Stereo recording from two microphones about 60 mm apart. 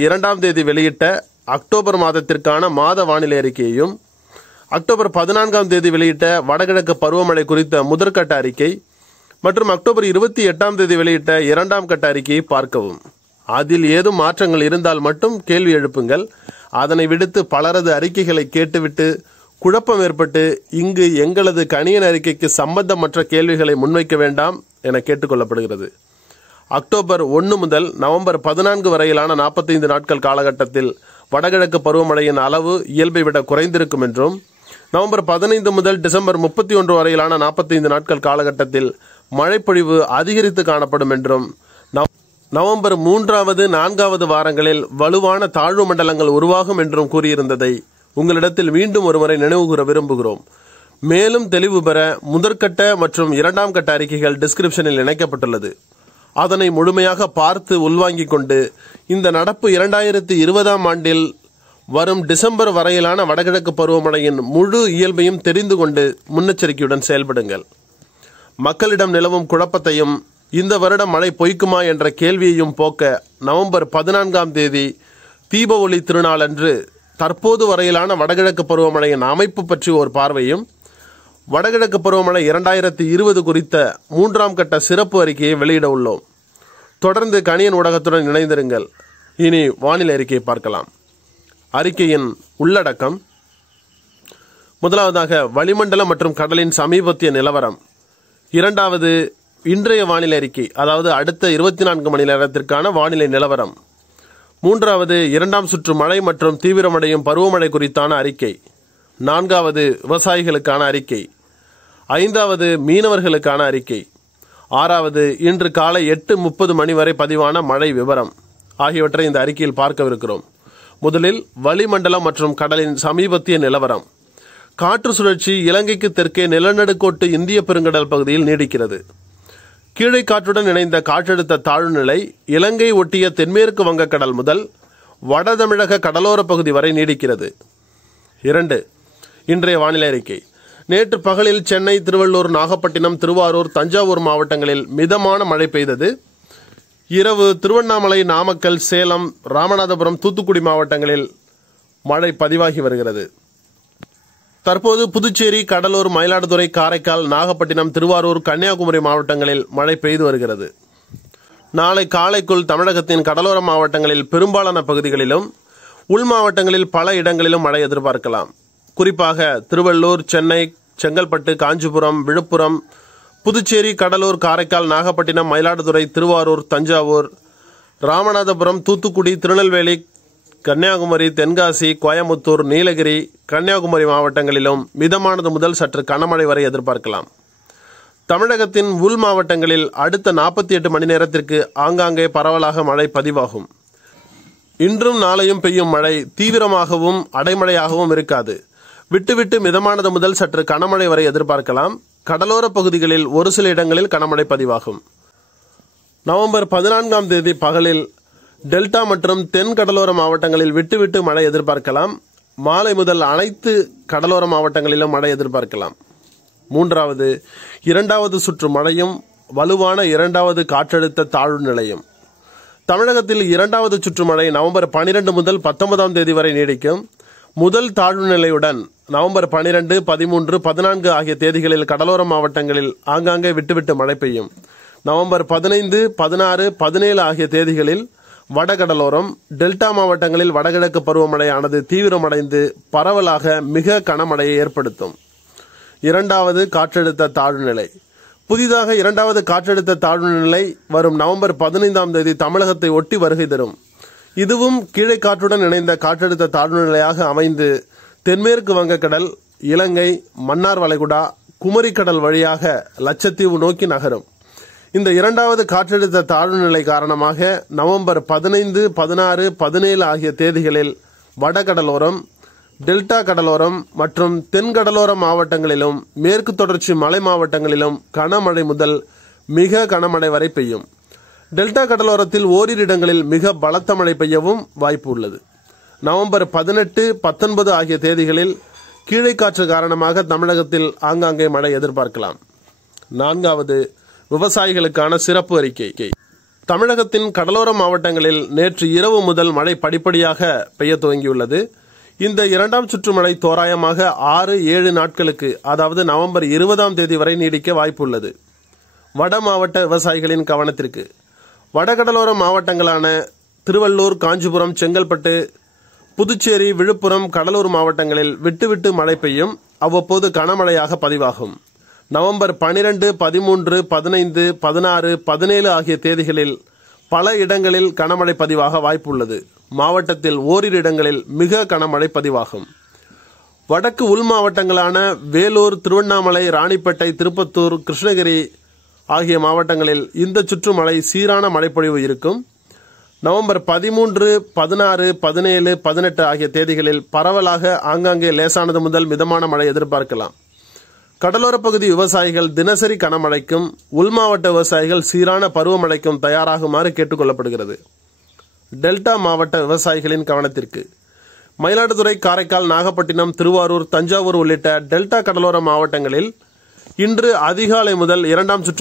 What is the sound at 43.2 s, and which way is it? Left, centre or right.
A man's voice, left.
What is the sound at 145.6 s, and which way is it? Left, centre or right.
Speech, left.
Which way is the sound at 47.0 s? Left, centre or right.
Left.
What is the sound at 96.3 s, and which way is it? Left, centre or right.
A man's voice, left.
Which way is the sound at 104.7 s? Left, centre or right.
Centre.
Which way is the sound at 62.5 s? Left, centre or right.
Centre.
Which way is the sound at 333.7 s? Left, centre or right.
Left.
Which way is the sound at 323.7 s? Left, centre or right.
Left.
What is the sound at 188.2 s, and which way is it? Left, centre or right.
Speech, centre.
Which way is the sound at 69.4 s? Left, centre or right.
Left.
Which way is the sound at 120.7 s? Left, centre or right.
Centre.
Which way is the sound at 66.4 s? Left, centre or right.
Left.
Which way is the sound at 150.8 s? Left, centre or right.
Left.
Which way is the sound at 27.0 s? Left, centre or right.
Left.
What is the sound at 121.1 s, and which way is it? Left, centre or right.
A man's voice, left.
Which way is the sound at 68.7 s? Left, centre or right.
Left.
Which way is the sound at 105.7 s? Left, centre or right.
Left.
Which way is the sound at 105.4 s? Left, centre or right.
Centre.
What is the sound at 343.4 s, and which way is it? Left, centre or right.
A man's voice, left.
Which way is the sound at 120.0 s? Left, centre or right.
Centre.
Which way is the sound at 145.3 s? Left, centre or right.
Centre.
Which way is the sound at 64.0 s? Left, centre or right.
Left.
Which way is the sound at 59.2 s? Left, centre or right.
Left.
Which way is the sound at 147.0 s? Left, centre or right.
Centre.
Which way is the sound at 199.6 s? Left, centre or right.
Left.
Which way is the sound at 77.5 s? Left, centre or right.
Left.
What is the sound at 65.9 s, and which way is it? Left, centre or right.
A man's voice, left.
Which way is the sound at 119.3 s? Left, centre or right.
Left.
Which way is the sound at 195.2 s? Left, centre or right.
Left.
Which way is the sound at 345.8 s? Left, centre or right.
Left.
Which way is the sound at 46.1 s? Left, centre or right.
Centre.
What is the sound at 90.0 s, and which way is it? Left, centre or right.
A man's voice, left.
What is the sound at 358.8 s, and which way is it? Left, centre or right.
A man's voice, left.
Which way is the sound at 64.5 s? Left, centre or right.
Centre.